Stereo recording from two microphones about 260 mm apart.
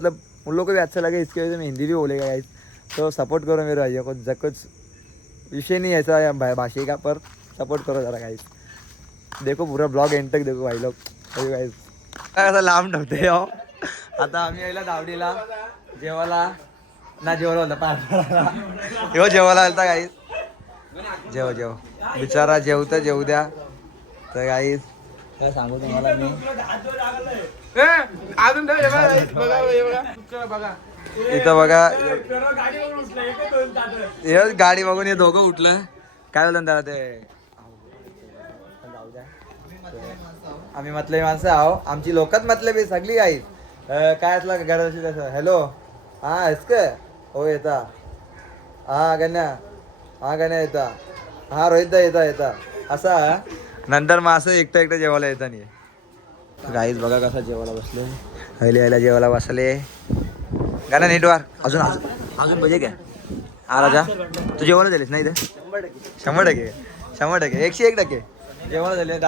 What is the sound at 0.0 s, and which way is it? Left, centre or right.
Speech, centre.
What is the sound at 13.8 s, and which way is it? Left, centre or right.
Speech, centre.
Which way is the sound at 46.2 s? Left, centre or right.
Centre.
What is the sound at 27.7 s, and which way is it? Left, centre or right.
A man's voice, centre.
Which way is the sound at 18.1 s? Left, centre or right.
Right.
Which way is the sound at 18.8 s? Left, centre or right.
Centre.